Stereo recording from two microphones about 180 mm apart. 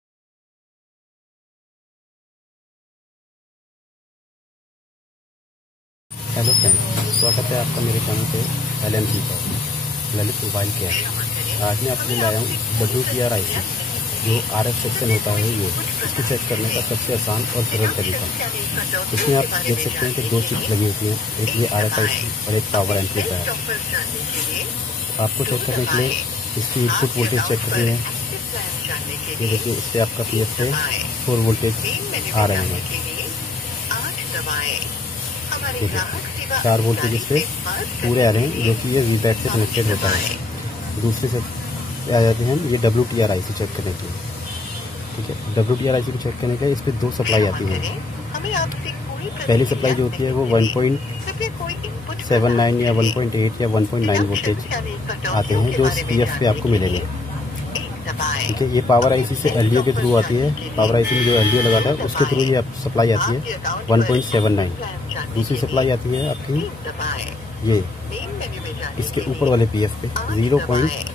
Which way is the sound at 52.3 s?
20° left (ahead or behind).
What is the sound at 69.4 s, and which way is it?
Speech, 25° left (ahead or behind).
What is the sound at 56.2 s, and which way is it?
Speech, 25° left (ahead or behind).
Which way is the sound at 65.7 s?
25° left (ahead or behind).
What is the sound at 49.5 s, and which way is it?
Speech, 25° left (ahead or behind).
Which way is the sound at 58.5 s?
20° left (ahead or behind).